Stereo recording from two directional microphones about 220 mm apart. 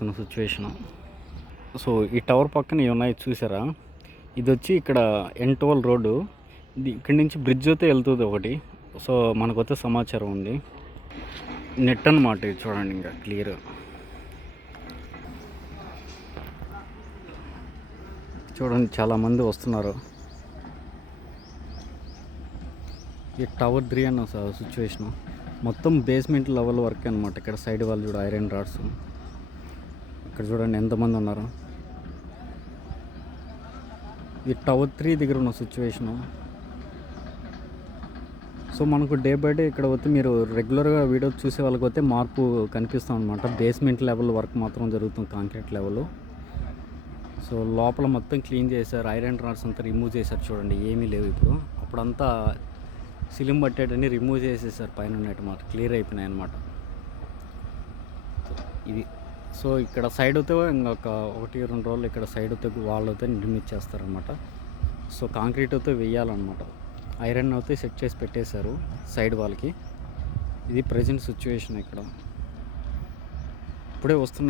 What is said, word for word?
Situation. So ఈ tower పక్కన ఇవి ఉన్నాయి చూసారా, ఇది వచ్చి ఇక్కడ ఎన్ ట్వెల్వ్ రోడ్డు, ఇక్కడి నుంచి బ్రిడ్జ్ అయితే వెళ్తుంది ఒకటి. సో మనకు వచ్చే సమాచారం ఉంది, నెట్ అన్నమాట ఇది చూడండి ఇంకా క్లియర్. చూడండి చాలామంది వస్తున్నారు. ఈ టవర్ త్రీ అన్న సిచ్యువేషను మొత్తం బేస్మెంట్ లెవెల్ వర్క్ అనమాట. ఇక్కడ సైడ్ వాళ్ళు చూడ ఐరన్ రాడ్స్, ఇక్కడ చూడండి ఎంతమంది ఉన్నారు. ఈ టవర్ త్రీ దగ్గర ఉన్న సిచ్యువేషను. సో మనకు డే బై డే ఇక్కడ వస్తే మీరు రెగ్యులర్గా వీడియో చూసే వాళ్ళకి వస్తే మార్పు కనిపిస్తాం అనమాట. బేస్మెంట్ లెవెల్ వర్క్ మాత్రం జరుగుతుంది కాంక్రీట్ లెవెల్. సో లోపల మొత్తం క్లీన్ చేశారు, ఐరన్ రాడ్స్ అంతా రిమూవ్ చేశారు. చూడండి ఏమీ లేవు ఇప్పుడు. అప్పుడంతా సిలిం పట్టేటన్ని రిమూవ్ చేసేసారు పైన ఉన్నట్టు మాట, క్లియర్ అయిపోయినాయి అన్నమాట. ఇది సో ఇక్కడ సైడ్ అయితే ఇంకొక ఒకటి రెండు రోజులు ఇక్కడ సైడ్ అయితే వాళ్ళు అయితే నిర్మించేస్తారనమాట. సో కాంక్రీట్ అయితే వేయాలన్నమాట. ఐరన్ అయితే సెట్ చేసి పెట్టేశారు సైడ్ వాళ్ళకి. ఇది ప్రజెంట్ సిచ్యువేషన్. ఇక్కడ ఇప్పుడే వస్తున్న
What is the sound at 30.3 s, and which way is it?
Speech, 10° left (ahead or behind).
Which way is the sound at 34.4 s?
15° left (ahead or behind).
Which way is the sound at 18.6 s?
15° left (ahead or behind).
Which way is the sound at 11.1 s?
50° left (ahead or behind).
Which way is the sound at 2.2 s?
5° left (ahead or behind).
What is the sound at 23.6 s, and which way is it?
Speech, 20° left (ahead or behind).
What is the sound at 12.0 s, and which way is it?
Speech, 5° left (ahead or behind).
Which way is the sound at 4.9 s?
10° left (ahead or behind).